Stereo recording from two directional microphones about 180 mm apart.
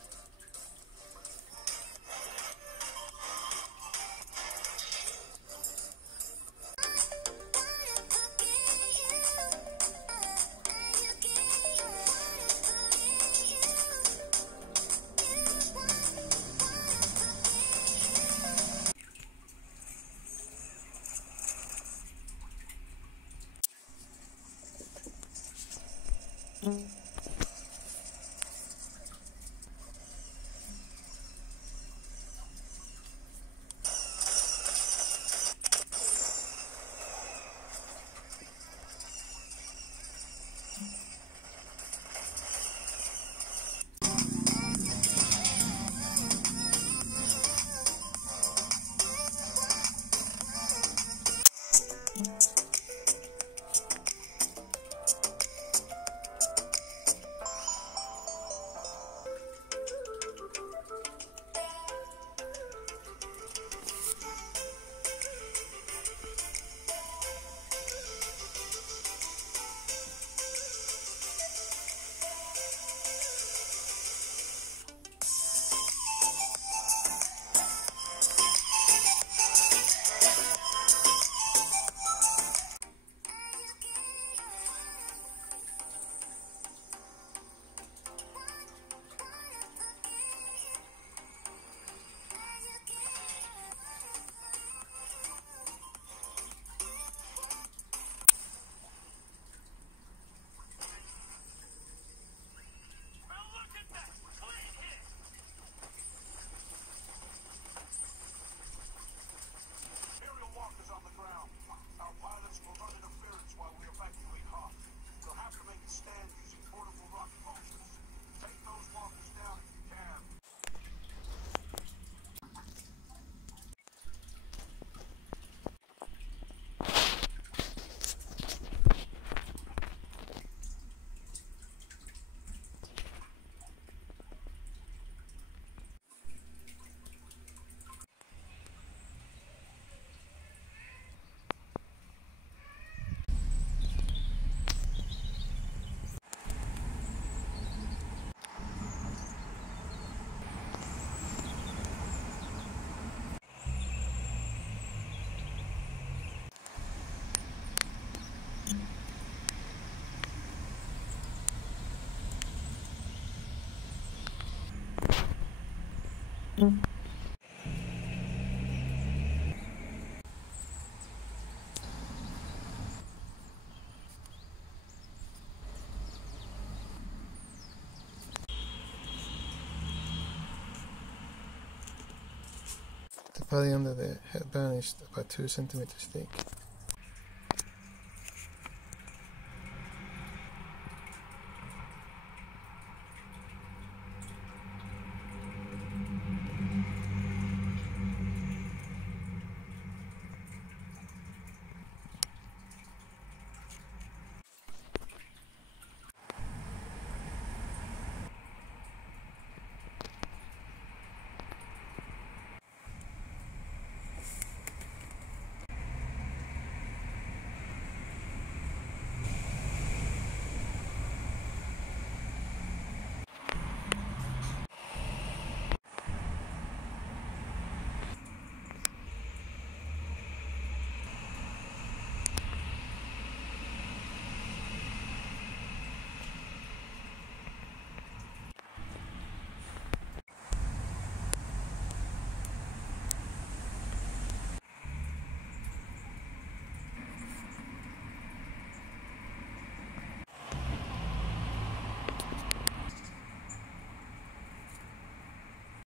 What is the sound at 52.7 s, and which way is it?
Music, 25° right (ahead or behind).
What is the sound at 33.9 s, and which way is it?
Printer, centre (ahead or behind).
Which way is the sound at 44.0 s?
25° right (ahead or behind).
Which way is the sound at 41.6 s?
10° right (ahead or behind).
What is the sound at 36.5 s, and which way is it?
Train, 10° right (ahead or behind).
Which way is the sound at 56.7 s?
20° right (ahead or behind).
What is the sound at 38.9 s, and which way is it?
Vehicle, 25° right (ahead or behind).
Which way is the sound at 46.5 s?
25° right (ahead or behind).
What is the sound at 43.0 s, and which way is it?
Vehicle, 10° right (ahead or behind).